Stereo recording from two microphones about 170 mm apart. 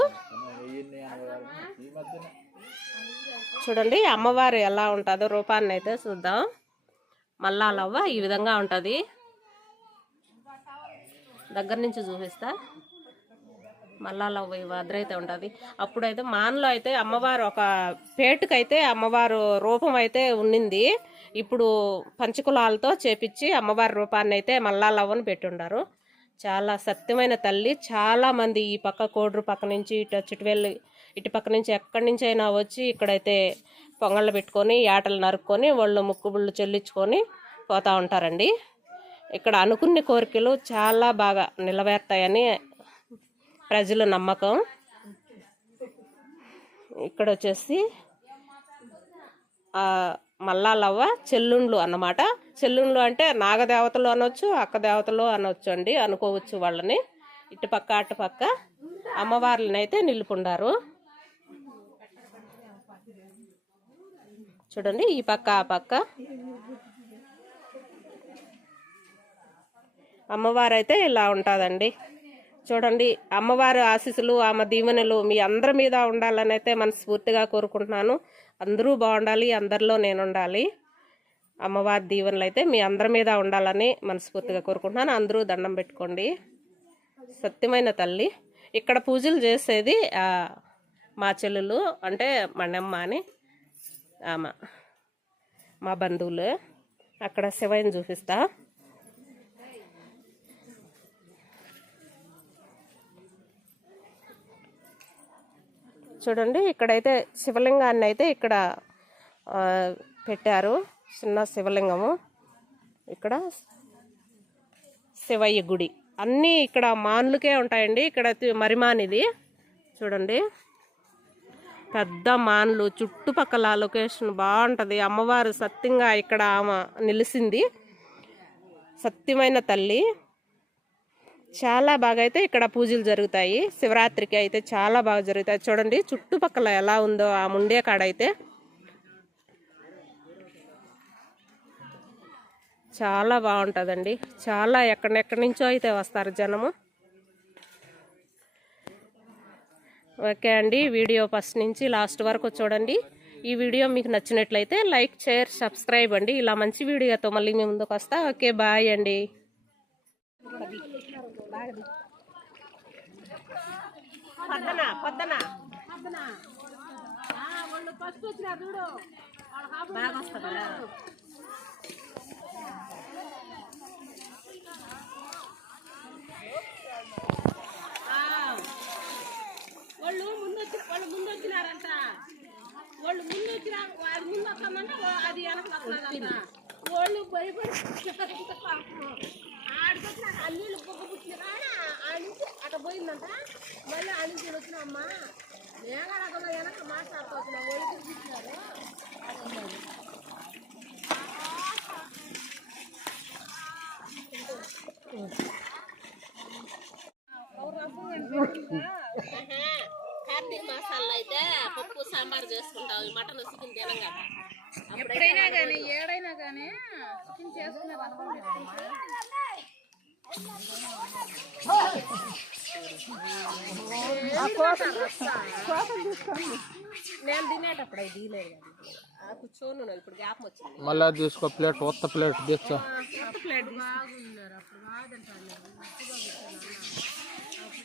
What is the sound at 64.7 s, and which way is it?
A woman's voice, 5° left (ahead or behind).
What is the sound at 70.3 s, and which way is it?
Speech, 10° left (ahead or behind).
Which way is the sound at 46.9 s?
Centre (ahead or behind).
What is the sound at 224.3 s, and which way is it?
Speech, centre (ahead or behind).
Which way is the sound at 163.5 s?
60° left (ahead or behind).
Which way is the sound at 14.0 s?
Centre (ahead or behind).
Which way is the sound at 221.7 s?
20° left (ahead or behind).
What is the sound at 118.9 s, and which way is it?
A woman's voice, 10° left (ahead or behind).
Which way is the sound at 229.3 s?
90° left.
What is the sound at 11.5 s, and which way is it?
Speech, centre (ahead or behind).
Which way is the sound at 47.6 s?
5° left (ahead or behind).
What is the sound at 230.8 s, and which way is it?
Speech, 25° left (ahead or behind).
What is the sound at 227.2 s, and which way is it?
A woman's voice, 90° left.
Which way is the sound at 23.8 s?
Centre (ahead or behind).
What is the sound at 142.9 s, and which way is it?
A woman's voice, 5° right (ahead or behind).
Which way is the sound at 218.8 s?
5° right (ahead or behind).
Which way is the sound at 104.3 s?
65° right (ahead or behind).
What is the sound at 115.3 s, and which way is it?
A woman's voice, 5° left (ahead or behind).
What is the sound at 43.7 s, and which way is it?
A woman's voice, centre (ahead or behind).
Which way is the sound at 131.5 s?
Centre (ahead or behind).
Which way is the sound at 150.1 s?
10° left (ahead or behind).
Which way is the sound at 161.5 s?
5° right (ahead or behind).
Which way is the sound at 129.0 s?
Centre (ahead or behind).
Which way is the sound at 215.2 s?
70° left (ahead or behind).